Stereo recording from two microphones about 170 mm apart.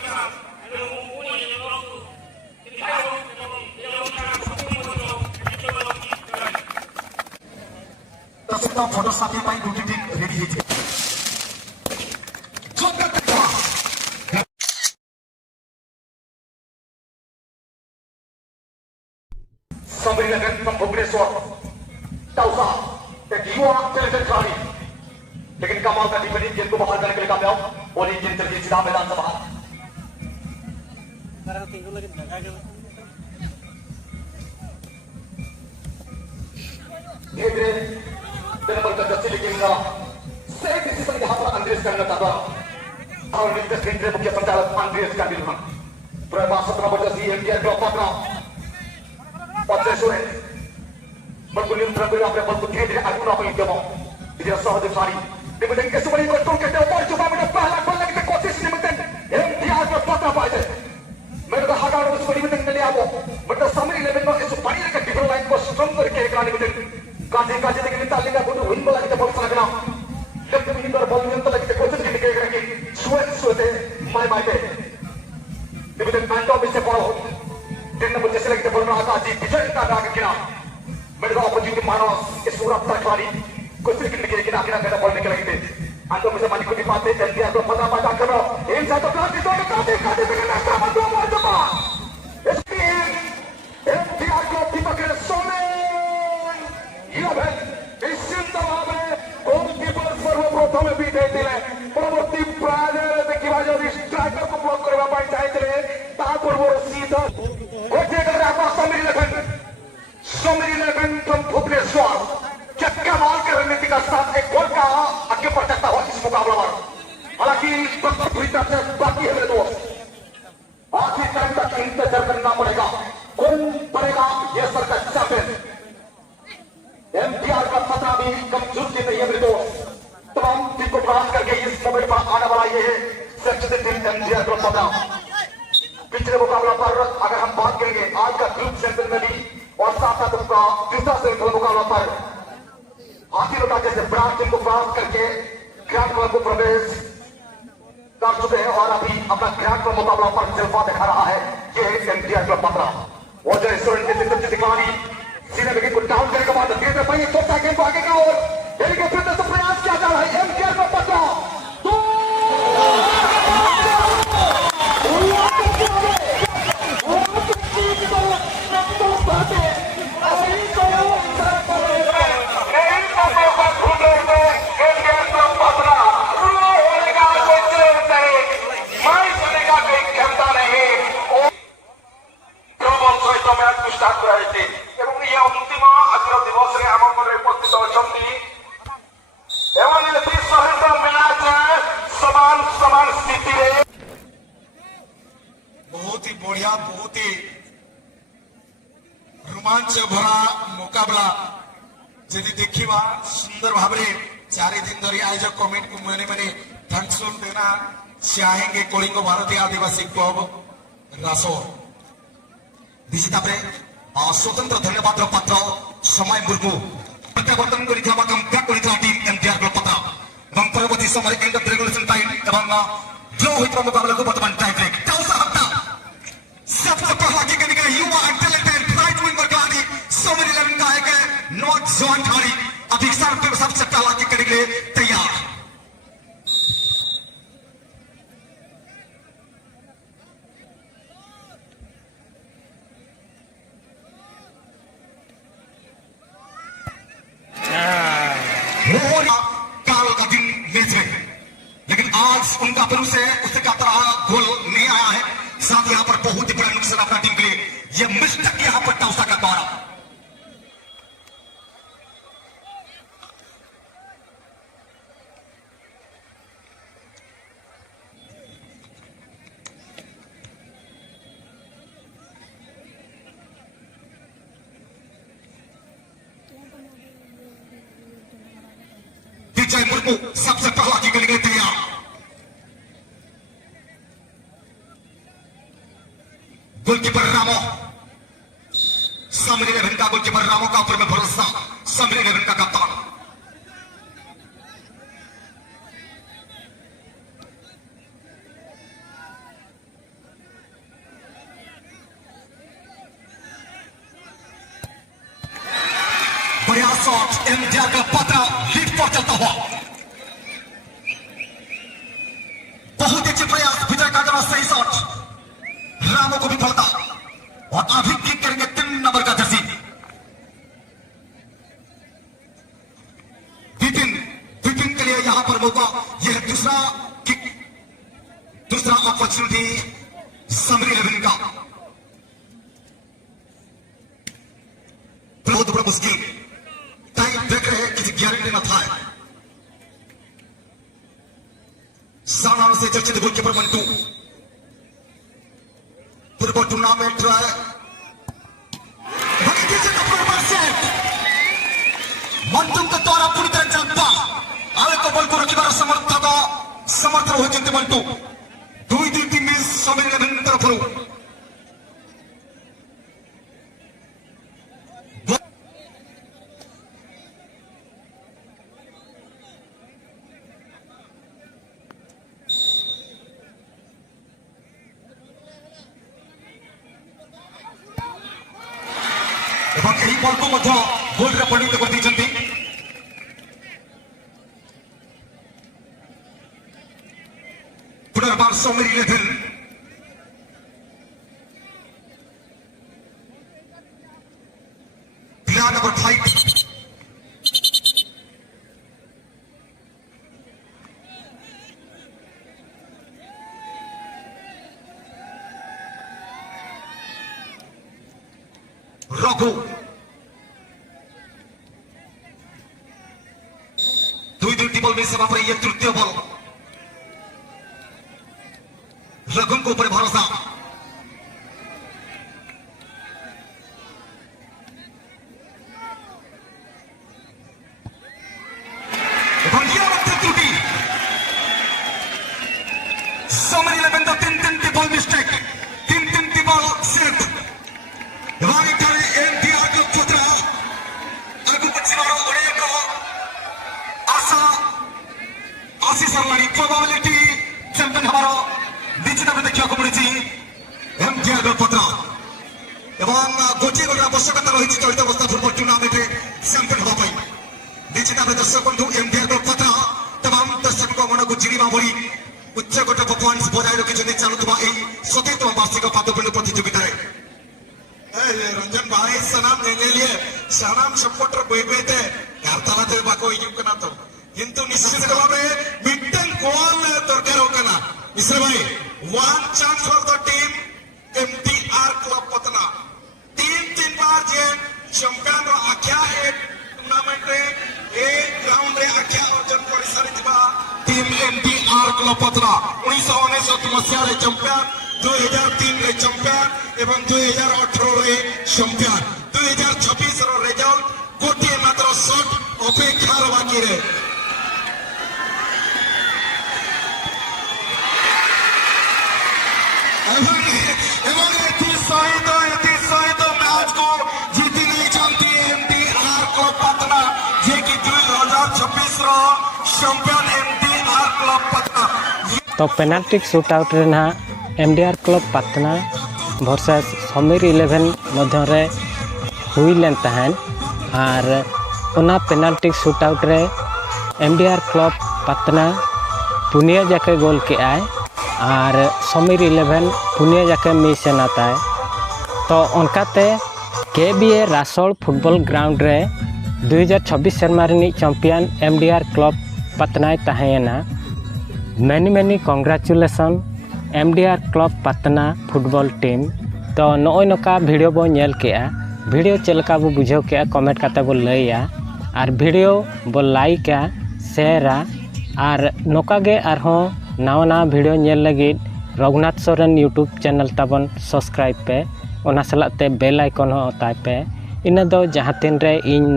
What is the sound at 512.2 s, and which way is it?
Music, 10° left (ahead or behind).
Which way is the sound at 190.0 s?
Centre (ahead or behind).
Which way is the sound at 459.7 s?
45° right (ahead or behind).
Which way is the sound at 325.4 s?
55° right (ahead or behind).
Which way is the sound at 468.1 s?
50° right (ahead or behind).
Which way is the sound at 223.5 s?
20° right (ahead or behind).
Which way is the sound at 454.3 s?
45° right (ahead or behind).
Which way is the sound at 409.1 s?
45° right (ahead or behind).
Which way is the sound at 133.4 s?
25° left (ahead or behind).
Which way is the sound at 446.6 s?
35° right (ahead or behind).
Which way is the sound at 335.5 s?
50° right (ahead or behind).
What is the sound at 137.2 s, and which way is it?
Speech, 20° left (ahead or behind).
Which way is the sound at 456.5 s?
45° right (ahead or behind).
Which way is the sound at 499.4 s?
45° right (ahead or behind).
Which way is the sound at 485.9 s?
20° right (ahead or behind).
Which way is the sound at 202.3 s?
50° right (ahead or behind).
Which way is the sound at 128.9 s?
20° right (ahead or behind).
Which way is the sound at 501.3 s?
20° right (ahead or behind).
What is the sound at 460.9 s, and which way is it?
A man's voice, 40° right (ahead or behind).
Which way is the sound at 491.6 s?
25° right (ahead or behind).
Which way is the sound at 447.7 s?
25° right (ahead or behind).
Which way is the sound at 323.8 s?
55° right (ahead or behind).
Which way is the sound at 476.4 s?
20° right (ahead or behind).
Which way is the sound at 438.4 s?
40° right (ahead or behind).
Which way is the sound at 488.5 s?
50° right (ahead or behind).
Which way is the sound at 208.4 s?
50° right (ahead or behind).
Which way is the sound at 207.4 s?
50° right (ahead or behind).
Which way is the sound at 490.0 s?
40° right (ahead or behind).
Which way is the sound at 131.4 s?
10° left (ahead or behind).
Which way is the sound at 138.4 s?
20° left (ahead or behind).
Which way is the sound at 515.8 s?
55° right (ahead or behind).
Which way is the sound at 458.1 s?
45° right (ahead or behind).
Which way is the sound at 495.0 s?
40° right (ahead or behind).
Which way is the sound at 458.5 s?
45° right (ahead or behind).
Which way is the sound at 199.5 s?
50° right (ahead or behind).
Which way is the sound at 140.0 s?
20° left (ahead or behind).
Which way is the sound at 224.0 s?
10° right (ahead or behind).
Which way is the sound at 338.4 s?
20° right (ahead or behind).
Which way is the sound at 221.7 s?
10° right (ahead or behind).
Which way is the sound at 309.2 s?
30° right (ahead or behind).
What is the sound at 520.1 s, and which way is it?
Music, 15° left (ahead or behind).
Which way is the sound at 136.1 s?
15° left (ahead or behind).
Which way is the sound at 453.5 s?
40° right (ahead or behind).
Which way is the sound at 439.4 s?
70° left (ahead or behind).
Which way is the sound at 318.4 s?
Centre (ahead or behind).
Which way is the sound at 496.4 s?
50° right (ahead or behind).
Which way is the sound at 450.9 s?
10° right (ahead or behind).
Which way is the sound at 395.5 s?
20° right (ahead or behind).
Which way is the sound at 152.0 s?
Centre (ahead or behind).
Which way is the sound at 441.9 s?
5° right (ahead or behind).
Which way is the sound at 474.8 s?
20° right (ahead or behind).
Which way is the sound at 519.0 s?
15° right (ahead or behind).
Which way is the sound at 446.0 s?
10° right (ahead or behind).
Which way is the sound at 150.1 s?
15° left (ahead or behind).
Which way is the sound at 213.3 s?
50° right (ahead or behind).